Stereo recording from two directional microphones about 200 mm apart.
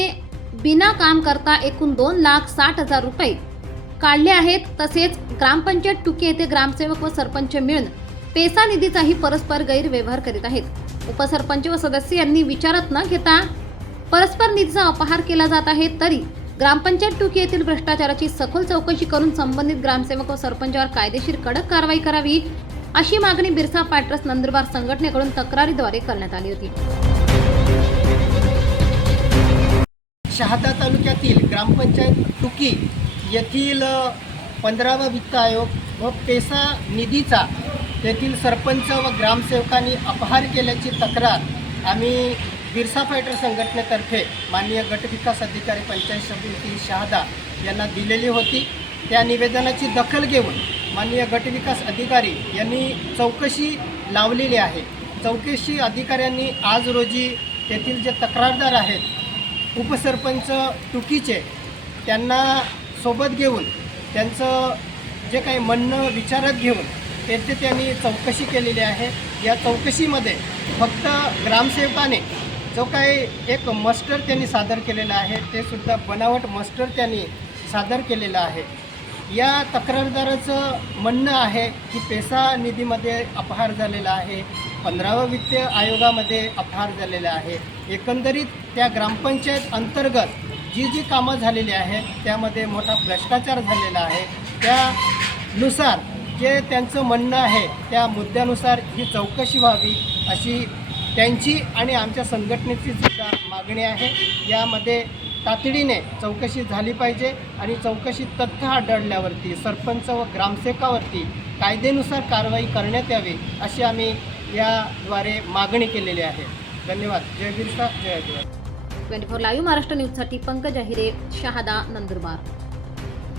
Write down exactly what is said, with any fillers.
बिना काम करता एकूण दोन लाख साठ हजार रुपये काढले आहेत. तसेच ग्रामपंचायत टुके येथे ग्रामसेवक व सरपंच मिळून पेसा निधीचाही परस्पर गैरव्यवहार करीत आहेत. उपसरपंच व सदस्य यांनी विचारात न घेता परस्पर निधीचा अपहार केला जात आहे. तरी ग्रामपंचायत टुके येथील भ्रष्टाचाराची सखोल चौकशी करून संबंधित ग्रामसेवक व सरपंचावर कायदेशीर कडक कारवाई करावी अशी मागणी बिरसा फायटर्स नंदुरबार संघटनेकडून तक्रारीद्वारे करण्यात आली होती. शहादा तालुक्यातील ग्रामपंचायत टुकी येथील पंधरावा वित्त आयोग व पेसा निधीचा येथील सरपंच व ग्रामसेवकांनी अपहार केल्याची तक्रार आम्ही बिरसा फायटर संघटनेतर्फे माननीय गटविकास अधिकारी पंचायत समिती शहादा यांना दिलेली होती. त्या निवेदनाची दखल घेऊन माननीय गटविकास अधिकारी यांनी चौकशी लावलेली आहे. चौकशी अधिकाऱ्यांनी आज रोजी येथील जे तक्रारदार आहेत उपसरपंच टुकीचे त्यांना सोबत घेऊन त्यांचं जे काही म्हणणं विचारात घेऊन येथे त्यांनी चौकशी केलेली आहे. या चौकशीमध्ये फक्त ग्रामसेवकाने जो काही एक मस्टर त्यांनी सादर केलेला आहे ते सुद्धा बनावट मस्टर त्यांनी सादर केलेलं आहे. या तक्रारदाराचं म्हणणं आहे की पेसा निधीमध्ये अपहार झालेला आहे, पंधरावा वित्त आयोगामध्ये अपहार झालेला आहे. एकंदरीत त्या ग्रामपंचायत अंतर्गत जी जी कामं झालेली आहेत त्यामध्ये मोठा भ्रष्टाचार झालेला आहे. त्यानुसार जे त्यांचं म्हणणं आहे त्या मुद्द्यानुसार ही चौकशी व्हावी अशी त्यांची आणि आमच्या संघटनेची सुद्धा मागणी आहे. यामध्ये तातडीने चौकशी झाली पाहिजे आणि चौकशी तथ्य आढळल्यावरती सरपंच व ग्रामसेवकावरती कायदेनुसार कारवाई करण्यात यावी अशी आम्ही याद्वारे मागणी केलेली आहे. धन्यवाद. जय बिरसा, जय आदिवासी. ट्वेंटी फोर लाईव्ह महाराष्ट्र न्यूजसाठी पंकज अहिरे, शहादा, नंदुरबार.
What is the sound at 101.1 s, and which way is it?
A man's voice, 5° left (ahead or behind).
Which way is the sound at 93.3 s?
5° left (ahead or behind).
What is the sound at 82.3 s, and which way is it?
A man's voice, 5° left (ahead or behind).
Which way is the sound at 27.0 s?
Centre (ahead or behind).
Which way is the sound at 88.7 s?
10° left (ahead or behind).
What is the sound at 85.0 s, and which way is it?
Speech, 5° left (ahead or behind).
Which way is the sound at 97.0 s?
10° left (ahead or behind).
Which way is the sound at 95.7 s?
10° left (ahead or behind).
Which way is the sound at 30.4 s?
10° left (ahead or behind).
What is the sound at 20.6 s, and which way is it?
A woman's voice, 5° right (ahead or behind).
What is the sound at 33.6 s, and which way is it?
Speech, 10° left (ahead or behind).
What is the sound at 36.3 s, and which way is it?
A woman's voice, 10° left (ahead or behind).